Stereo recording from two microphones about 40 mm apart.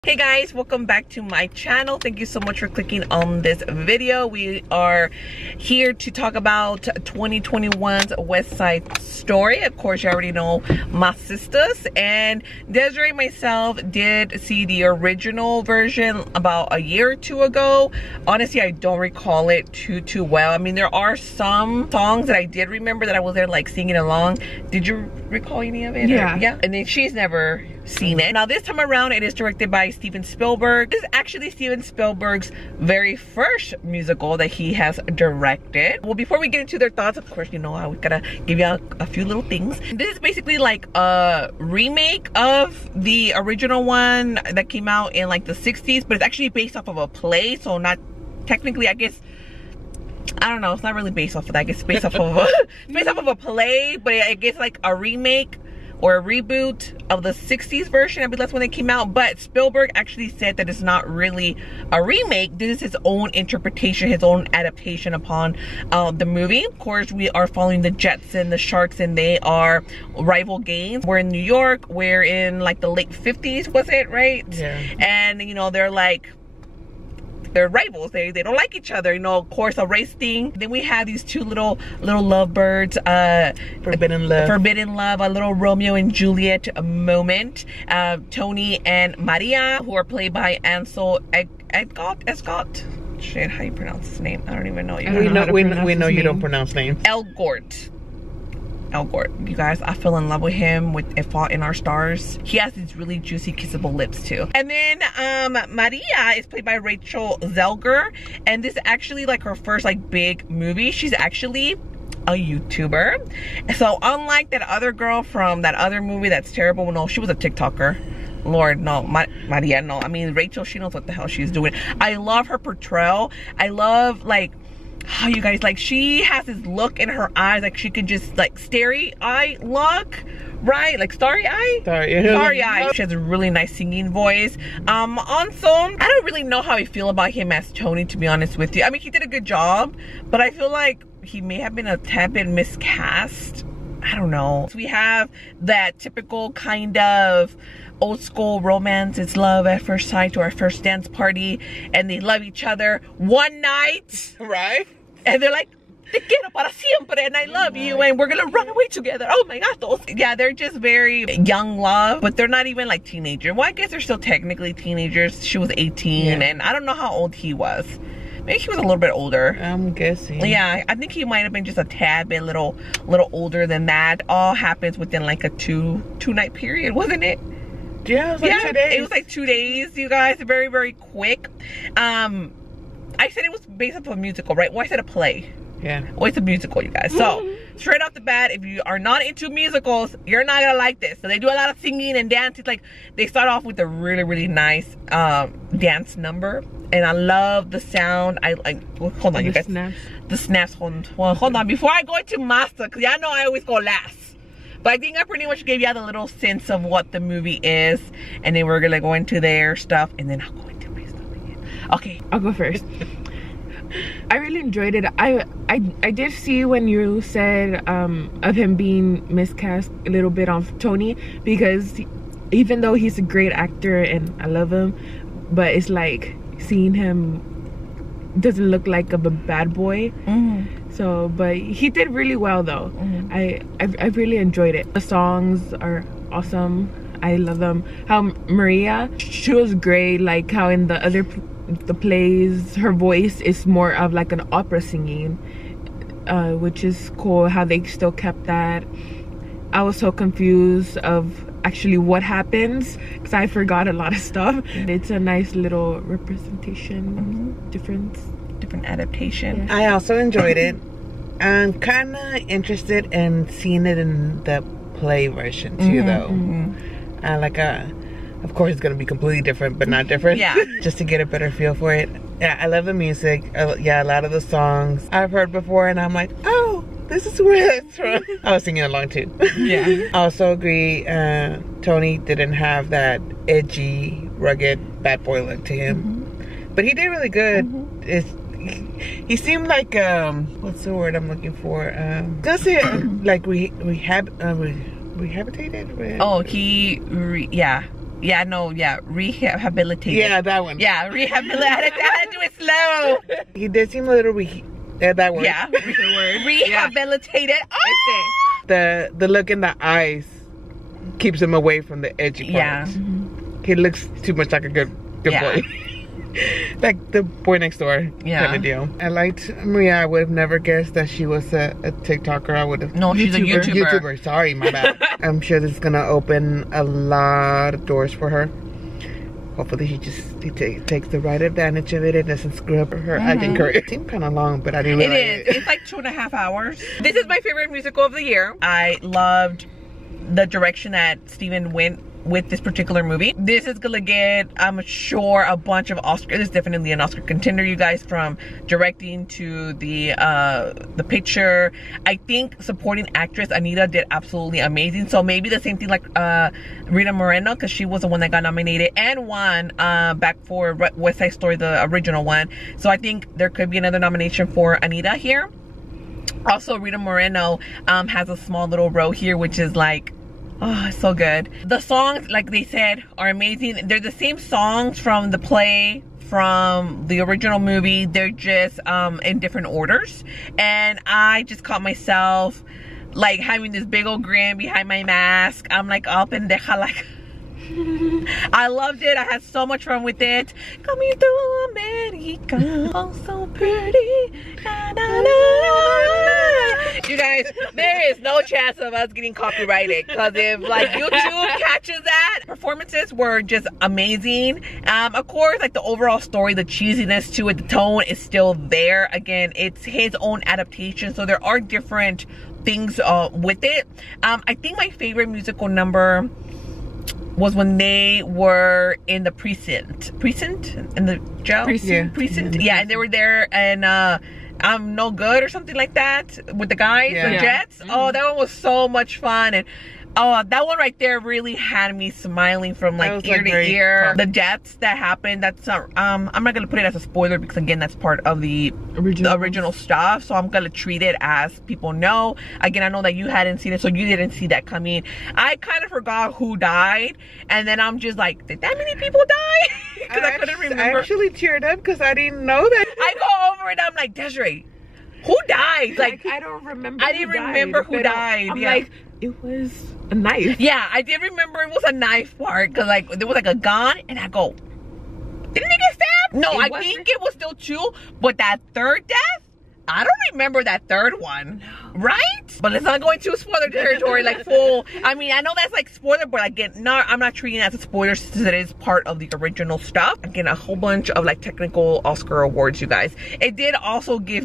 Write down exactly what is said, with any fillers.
Hey guys, welcome back to my channel. Thank you so much for clicking on this video. We are here to talk about twenty twenty-one's West Side Story. Of course, you already know my sisters, and Desiree and myself did see the original version about a year or two ago. Honestly, I don't recall it too too well. I mean, there are some songs that I did remember that I was there like singing along. Did you recall any of it? Yeah. Or, yeah. And then she's never seen it. Now this time around, it is directed by Steven Spielberg. This is actually Steven Spielberg's very first musical that he has directed. Well, before we get into their thoughts, of course, you know, I gotta give you a, a few little things. This is basically like a remake of the original one that came out in like the sixties, but it's actually based off of a play, so not technically, I guess, I don't know, it's not really based off of that. I guess it's based off of a, based off of a play, but I guess like a remake or a reboot of the sixties version. I believe that's when they came out. But Spielberg actually said that it's not really a remake. This is his own interpretation, his own adaptation upon uh, the movie. Of course, we are following the Jets and the Sharks, and they are rival gangs. We're in New York. We're in like the late fifties, was it, right? Yeah. And, you know, they're like, they're rivals. They they don't like each other, you know, of course, a race thing. Then we have these two little little lovebirds, uh forbidden love forbidden love a little Romeo and Juliet moment. uh Tony and Maria, who are played by Ansel Elgort Elgort shit how you pronounce his name? I don't even know. You we know, know we, we know you name. Don't pronounce names. Elgort Elgort. You guys, I fell in love with him with A Fault in Our Stars. He has these really juicy kissable lips too. And then um Maria is played by Rachel Zegler, and this is actually like her first like big movie. She's actually a YouTuber. So unlike that other girl from that other movie that's terrible, no, she was a TikToker. Lord, no, Ma Maria, no. I mean, Rachel, she knows what the hell she's doing. I love her portrayal. I love like how you guys, like, she has this look in her eyes, like she could just like starry eye look, right? Like starry eye? Starry, starry eye. She has a really nice singing voice. Um, also, I don't really know how I feel about him as Tony, to be honest with you. I mean, he did a good job, but I feel like he may have been a tad bit miscast. I don't know. So we have that typical kind of old school romance. It's love at first sight, to our first dance party, and they love each other one night, right? And they're like, te quiero para siempre, and I love you, and we're gonna run away together. Oh my god. Yeah, they're just very young love, but they're not even like teenagers. Well, I guess they're still technically teenagers. She was eighteen, yeah. And I don't know how old he was. Maybe he was a little bit older. I'm guessing. Yeah, I think he might have been just a tad bit little little older than that. All happens within like a two two night period, wasn't it? Yeah, it was like yeah, two days. It was like two days, you guys. Very, very quick. Um, I said it was based off of a musical, right? Well, I said a play. Yeah. Well, it's a musical, you guys. So, straight off the bat, if you are not into musicals, you're not gonna like this. So they do a lot of singing and dancing. Like, they start off with a really, really nice um, dance number. And I love the sound. I like, well, hold on, you guys. Snaps. The snaps. Hold, well, hold on. Before I go into master, because y'all know I always go last. But I think I pretty much gave you the little sense of what the movie is. And then we're gonna go into their stuff, and then I'll go into my stuff again. Okay, I'll go first. I really enjoyed it. I I I did see when you said um of him being miscast a little bit on Tony, because he, even though he's a great actor and I love him, but it's like seeing him doesn't look like a bad boy. Mm-hmm. So, but he did really well though. Mm-hmm. I, I I really enjoyed it. The songs are awesome. I love them. How Maria, she was great. Like how in the other the plays, her voice is more of like an opera singing. uh, which is cool how they still kept that. I was so confused of actually what happens because I forgot a lot of stuff. It's a nice little representation, mm-hmm. difference, different adaptation. Yeah. I also enjoyed it. I'm kind of interested in seeing it in the play version too, mm-hmm, though. Mm-hmm. Uh, like a, of course, it's gonna be completely different, but not different. Yeah. Just to get a better feel for it. Yeah, I love the music. Uh, yeah, a lot of the songs I've heard before, and I'm like, oh, this is where it's from. I was singing along too. Yeah. I also agree, uh, Tony didn't have that edgy, rugged, bad boy look to him. Mm-hmm. But he did really good. Mm-hmm. It's, he, he seemed like, um, what's the word I'm looking for? Um, does it, like, we, rehab, uh, re, rehabilitated? Re oh, he, re, yeah. Yeah, no, yeah, rehabilitated. Yeah, that one. Yeah, rehabilitated. I had to do it slow. He did seem a little re Yeah, that word. Yeah, word. Rehabilitated. Yeah. Oh! The the look in the eyes keeps him away from the edgy parts. Yeah, mm-hmm. He looks too much like a good good yeah. boy, like the boy next door yeah. kind of deal. I liked Maria. I would have never guessed that she was a, a TikToker. I would have. No, she's YouTuber. a YouTuber. YouTuber. Sorry, my bad. I'm sure this is gonna open a lot of doors for her. Hopefully she just he take, takes the right advantage of it and doesn't screw up her mm-hmm. acting career. It seemed kind of long, but I didn't realize it. Is. It. It's like two and a half hours. This is my favorite musical of the year. I loved the direction that Steven went with this particular movie. This is gonna get, I'm sure, a bunch of Oscars. This is definitely an Oscar contender, you guys, from directing to the uh, the picture. I think supporting actress Anita did absolutely amazing. So maybe the same thing like uh, Rita Moreno, because she was the one that got nominated and won uh, back for West Side Story, the original one. So I think there could be another nomination for Anita here. Also, Rita Moreno um, has a small little role here, which is like, oh, so good. The songs, like they said, are amazing. They're the same songs from the play, from the original movie. They're just um, in different orders. And I just caught myself like having this big old grin behind my mask. I'm like up and deja like... I loved it. I had so much fun with it. Coming through America, oh so pretty. Na, na, na, na. You guys, there is no chance of us getting copyrighted, because if like YouTube catches that. Performances were just amazing. Um, of course, like the overall story, the cheesiness to it, the tone is still there. Again, it's his own adaptation, so there are different things uh, with it. Um, I think my favorite musical number was when they were in the precinct. Precinct? In the jail? Precinct. Yeah, precinct. Yeah, yeah, and they were there and uh, I'm no good or something like that with the guys, yeah. the yeah. Jets. Mm-hmm. Oh, that one was so much fun. And oh, that one right there really had me smiling from like ear like to ear. Fun. The deaths that happened, that's not, um, I'm not gonna put it as a spoiler because again, that's part of the original, the original stuff. So I'm gonna treat it as people know. Again, I know that you hadn't seen it, so you didn't see that coming. I kind of forgot who died, and then I'm just like, did that many people die? Because I, I couldn't remember. I actually teared up because I didn't know that. I go over it, I'm like, Desiree, who died? Like, I don't remember. I didn't who remember died, who died. I'm yeah. like, it was a knife. Yeah, I did remember it was a knife part because like there was like a gun, and I go, didn't they get stabbed? No, it I wasn't. think it was still two, but that third death, I don't remember that third one, no. right? But let's not go into spoiler territory like full. I mean, I know that's like spoiler, but again, not I'm not treating it as a spoiler since it is part of the original stuff. Again, a whole bunch of like technical Oscar awards, you guys. It did also give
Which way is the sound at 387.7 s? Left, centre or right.
Centre.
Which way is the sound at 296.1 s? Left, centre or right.
Centre.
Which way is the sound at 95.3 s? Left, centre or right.
Centre.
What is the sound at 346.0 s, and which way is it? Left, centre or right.
Speech, centre.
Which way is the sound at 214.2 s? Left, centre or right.
Centre.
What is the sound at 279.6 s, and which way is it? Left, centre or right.
Speech, centre.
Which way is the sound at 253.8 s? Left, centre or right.
Centre.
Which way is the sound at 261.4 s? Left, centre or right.
Centre.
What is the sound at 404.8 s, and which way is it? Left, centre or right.
Speech, centre.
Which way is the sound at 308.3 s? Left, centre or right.
Centre.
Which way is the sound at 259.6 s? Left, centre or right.
Centre.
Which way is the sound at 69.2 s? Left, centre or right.
Centre.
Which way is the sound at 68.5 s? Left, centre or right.
Centre.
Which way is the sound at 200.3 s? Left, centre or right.
Centre.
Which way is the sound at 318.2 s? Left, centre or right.
Centre.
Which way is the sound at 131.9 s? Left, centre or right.
Centre.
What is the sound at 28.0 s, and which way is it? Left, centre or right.
Speech, centre.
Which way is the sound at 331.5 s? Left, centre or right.
Centre.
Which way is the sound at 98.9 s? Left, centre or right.
Centre.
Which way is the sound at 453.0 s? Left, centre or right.
Centre.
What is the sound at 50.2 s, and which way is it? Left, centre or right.
Speech, centre.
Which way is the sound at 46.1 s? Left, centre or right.
Centre.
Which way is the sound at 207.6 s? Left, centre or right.
Centre.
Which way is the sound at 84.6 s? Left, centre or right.
Centre.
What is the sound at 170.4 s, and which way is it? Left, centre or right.
Speech, centre.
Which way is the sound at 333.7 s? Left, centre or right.
Centre.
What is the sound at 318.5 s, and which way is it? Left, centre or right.
Speech, centre.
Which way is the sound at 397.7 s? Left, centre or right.
Centre.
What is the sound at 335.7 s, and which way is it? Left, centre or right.
Speech, centre.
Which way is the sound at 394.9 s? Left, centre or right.
Centre.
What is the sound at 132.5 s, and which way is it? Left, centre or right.
Speech, centre.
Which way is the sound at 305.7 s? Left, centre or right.
Centre.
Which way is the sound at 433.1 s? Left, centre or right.
Centre.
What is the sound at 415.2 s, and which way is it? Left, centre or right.
Speech, centre.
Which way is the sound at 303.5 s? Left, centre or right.
Centre.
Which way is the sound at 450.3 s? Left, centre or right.
Centre.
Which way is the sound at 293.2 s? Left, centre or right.
Centre.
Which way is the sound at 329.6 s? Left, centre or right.
Centre.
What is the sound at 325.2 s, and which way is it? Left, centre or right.
Speech, centre.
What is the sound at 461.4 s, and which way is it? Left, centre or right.
Speech, centre.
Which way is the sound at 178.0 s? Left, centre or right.
Centre.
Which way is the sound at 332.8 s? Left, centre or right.
Centre.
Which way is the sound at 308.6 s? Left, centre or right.
Centre.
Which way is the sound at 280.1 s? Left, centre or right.
Centre.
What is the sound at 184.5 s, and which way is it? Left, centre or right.
A man's voice, centre.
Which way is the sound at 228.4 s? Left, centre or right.
Centre.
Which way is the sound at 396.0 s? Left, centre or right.
Centre.